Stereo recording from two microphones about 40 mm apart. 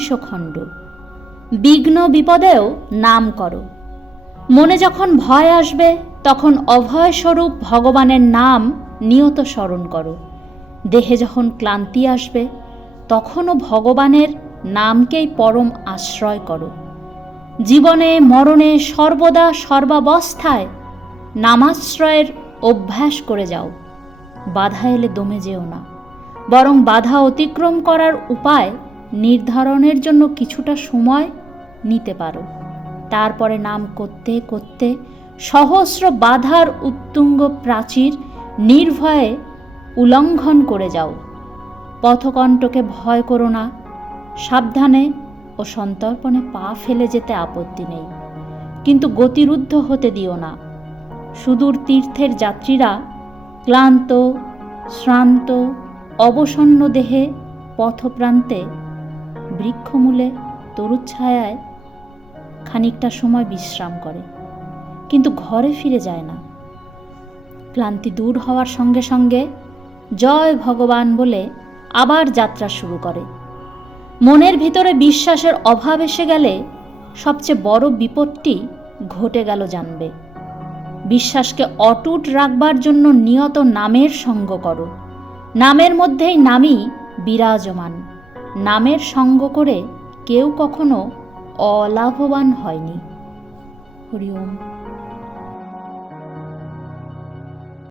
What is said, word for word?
খণ্ড। বিঘ্ন বিপদেও নাম করো। মনে যখন ভয় আসবে তখন অভয়স্বরূপ ভগবানের নাম নিয়ত স্মরণ করো। দেহে যখন ক্লান্তি আসবে তখনও ভগবানের নামকেই পরম আশ্রয় করো। জীবনে মরণে সর্বদা সর্বাবস্থায় নামাশ্রয়ের অভ্যাস করে যাও। বাধা এলে দমে যেও না, বরং বাধা অতিক্রম করার উপায় নির্ধারণের জন্য কিছুটা সময় নিতে পারো। তারপরে নাম করতে করতে সহস্র বাধার উত্তুঙ্গ প্রাচীর নির্ভয়ে উল্লঙ্ঘন করে যাও। পথকণ্টকে ভয় করো না, সাবধানে ও সন্তর্পণে পা ফেলে যেতে আপত্তি নেই, কিন্তু গতিরুদ্ধ হতে দিও না। সুদূর তীর্থের যাত্রীরা ক্লান্ত শ্রান্ত অবসন্ন দেহে পথপ্রান্তে বৃক্ষমূলে তরুচ্ছায়ায় খানিকটা সময় বিশ্রাম করে, কিন্তু ঘরে ফিরে যায় না। ক্লান্তি দূর হওয়ার সঙ্গে সঙ্গে জয় ভগবান বলে আবার যাত্রা শুরু করে। মনের ভিতরে বিশ্বাসের অভাব এসে গেলে সবচেয়ে বড় বিপদটি ঘটে গেল জানবে। বিশ্বাসকে অটুট রাখবার জন্য নিয়ত নামের সঙ্গ করো। নামের মধ্যেই নামই বিরাজমান। নামের সঙ্গ করে কেউ কখনো অলাভবান হয়নি। হরি ওম।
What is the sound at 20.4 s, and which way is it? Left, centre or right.
Speech, centre.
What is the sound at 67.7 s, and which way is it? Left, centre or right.
A woman's voice, centre.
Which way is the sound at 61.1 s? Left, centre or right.
Centre.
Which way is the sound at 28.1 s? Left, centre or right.
Centre.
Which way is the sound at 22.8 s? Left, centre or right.
Centre.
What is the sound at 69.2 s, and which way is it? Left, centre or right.
A woman's voice, centre.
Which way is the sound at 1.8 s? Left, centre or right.
Centre.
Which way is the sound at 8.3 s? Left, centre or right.
Centre.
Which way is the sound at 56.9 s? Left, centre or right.
Centre.